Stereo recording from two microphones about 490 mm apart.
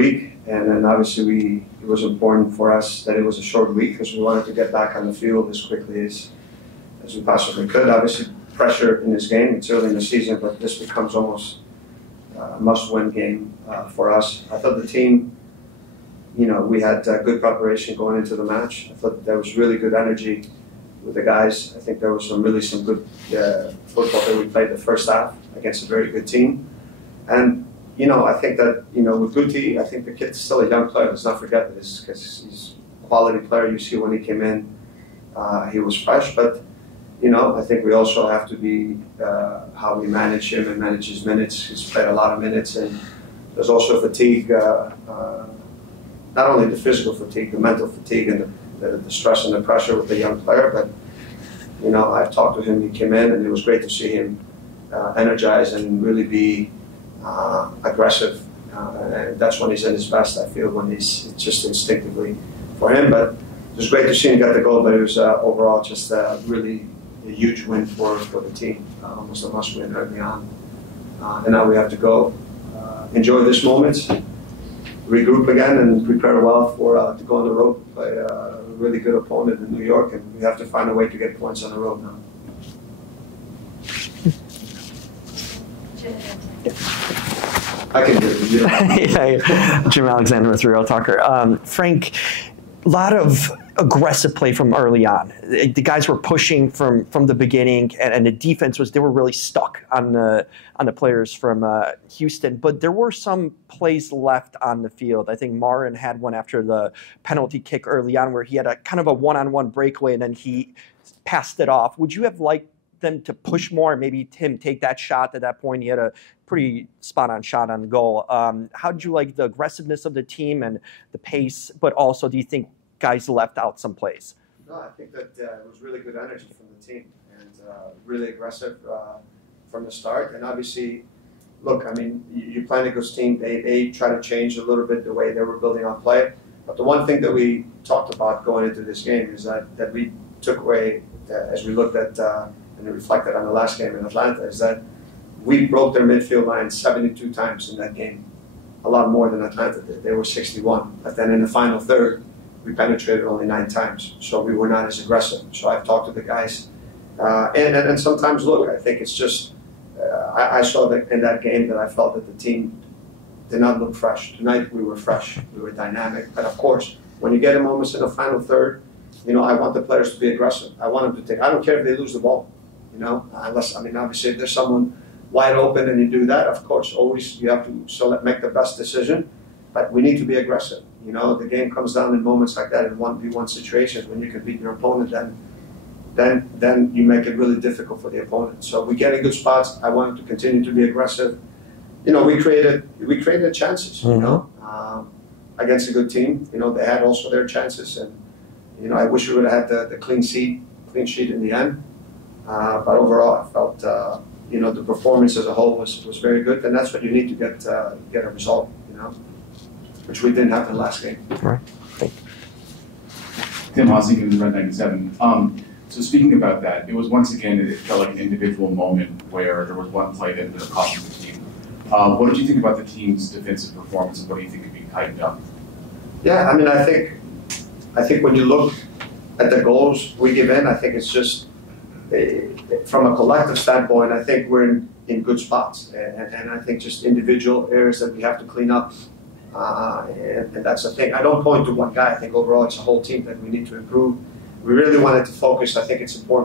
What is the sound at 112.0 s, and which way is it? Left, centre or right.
Speech, left.